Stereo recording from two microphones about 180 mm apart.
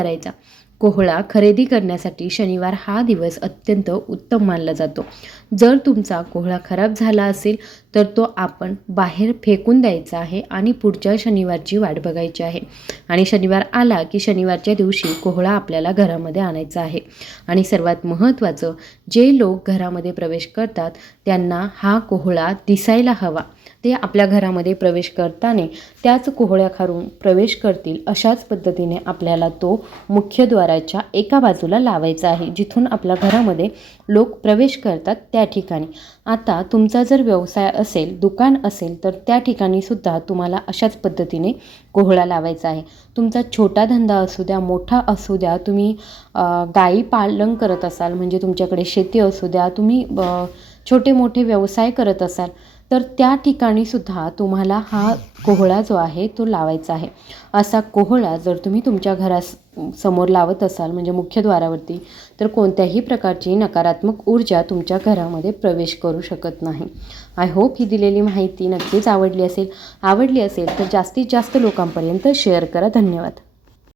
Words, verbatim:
करायचा. कोहळा खरेदी करण्यासाठी शनिवार हा दिवस अत्यंत उत्तम मानला जातो. जर तुमचा कोहळा खराब झाला असेल तर तो आपण बाहेर फेकून द्यायचा आहे आणि पुढच्या शनिवारची वाट बघायची आहे. आणि शनिवार आला की शनिवारच्या दिवशी कोहळा आपल्याला घरामध्ये आणायचा आहे. आणि सर्वात महत्त्वाचं, जे लोक घरामध्ये प्रवेश करतात त्यांना हा कोहळा दिसायला हवा. ते आपल्या घरामध्ये प्रवेश करताना त्याच कोहळ्याखालून प्रवेश करतील अशाच पद्धतीने आपल्याला तो मुख्यद्वाराच्या एका बाजूला लावायचा आहे, जिथून आपल्या घरामध्ये लोक प्रवेश करतात त्या ठिकाणी. आता तुमचा जर व्यवसाय असेल, दुकान असेल, तर त्या ठिकाणी सुद्धा तुम्हाला अशाच पद्धतीने कोहळा लावायचा आहे. तुमचा छोटा धंदा असू द्या, मोठा असू द्या, तुम्ही गाई पालन करत असाल, म्हणजे तुमच्याकडे शेती असू द्या, तुम्ही छोटे मोठे व्यवसाय करत असाल, तर त्या ठिकाणी सुद्धा तुम्हाला हा कोहळा जो आहे तो लावायचा आहे. असा कोहळा जर तुम्ही तुमच्या घरास समोर लावत असाल, म्हणजे मुख्यद्वारावरती, तर कोणत्याही प्रकारची नकारात्मक ऊर्जा तुमच्या घरामध्ये प्रवेश करू शकत नाही. आय होप ही दिलेली माहिती नक्कीच आवडली असेल. आवडली असेल तर जास्तीत जास्त लोकांपर्यंत शेअर करा. धन्यवाद.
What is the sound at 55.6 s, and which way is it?
Speech, centre (ahead or behind).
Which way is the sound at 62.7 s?
20° left (ahead or behind).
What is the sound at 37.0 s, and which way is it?
A woman's voice, centre (ahead or behind).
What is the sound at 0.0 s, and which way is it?
A woman's voice, centre (ahead or behind).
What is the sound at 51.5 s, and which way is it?
A woman's voice, centre (ahead or behind).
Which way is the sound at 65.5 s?
25° left (ahead or behind).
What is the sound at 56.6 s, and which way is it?
Speech, centre (ahead or behind).